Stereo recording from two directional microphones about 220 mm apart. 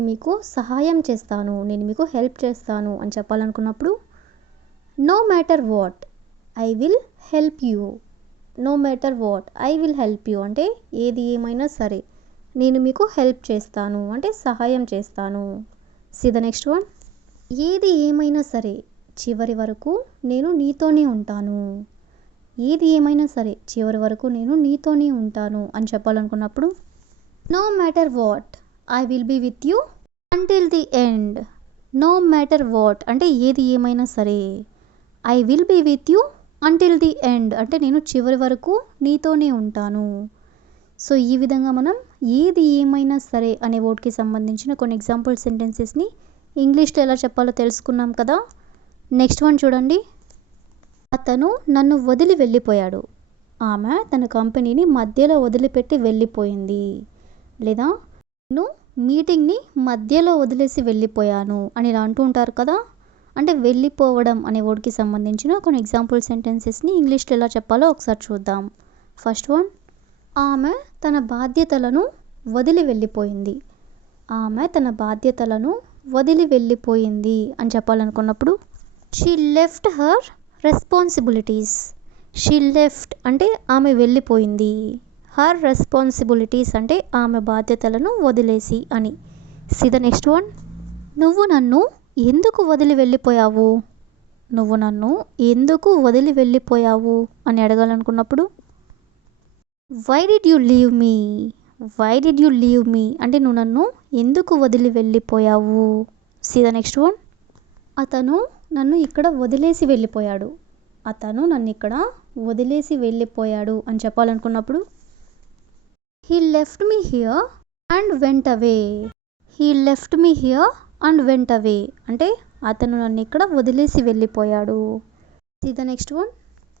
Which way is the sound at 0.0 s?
35° right (ahead or behind).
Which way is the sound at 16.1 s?
35° right (ahead or behind).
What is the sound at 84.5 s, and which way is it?
Speech, 50° right (ahead or behind).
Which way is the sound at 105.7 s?
50° right (ahead or behind).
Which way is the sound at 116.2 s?
40° right (ahead or behind).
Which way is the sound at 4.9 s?
30° right (ahead or behind).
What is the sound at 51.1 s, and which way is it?
A child's voice, 40° right (ahead or behind).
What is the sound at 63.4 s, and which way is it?
A woman's voice, 40° right (ahead or behind).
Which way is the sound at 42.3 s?
40° right (ahead or behind).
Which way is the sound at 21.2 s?
30° right (ahead or behind).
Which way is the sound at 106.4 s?
50° right (ahead or behind).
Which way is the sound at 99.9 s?
45° right (ahead or behind).